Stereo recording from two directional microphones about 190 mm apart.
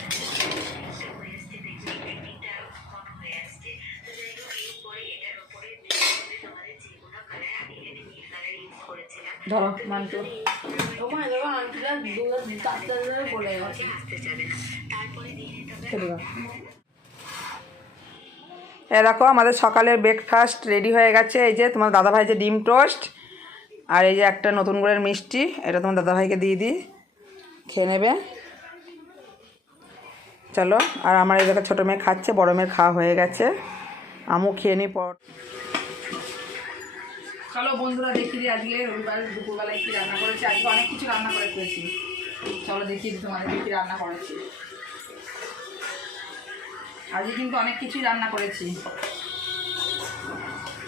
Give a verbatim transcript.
ধরো মানতো তোমার দেখো আন্টিরা দু চারটা ধরে বলে গেছে এরকম আমাদের সকালের ব্রেকফাস্ট রেডি হয়ে গেছে। এই যে তোমার দাদাভাই যে ডিম টোস্ট আর এই যে একটা নতুন গুড়ের মিষ্টি, এটা তোমার দাদাভাইকে দিয়ে দিই, খেয়ে নেবে। চলো, আর আমার এই জায়গায় ছোটো মেয়ে খাচ্ছে, বড়ো মেয়ের খাওয়া হয়ে গেছে, আমিও খেয়ে নিই পর। চলো বন্ধুরা দেখি দিই আজকে রবিবার দুপুরবেলায় কী রান্না করেছি। আজকে অনেক কিছু রান্না করে খেয়েছি, চলো দেখি তোমাদের কী রান্না করেছি। আজকে কিন্তু অনেক কিছুই রান্না করেছি।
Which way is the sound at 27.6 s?
20° right (ahead or behind).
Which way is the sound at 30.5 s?
10° right (ahead or behind).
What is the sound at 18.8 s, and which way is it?
Speech, 10° right (ahead or behind).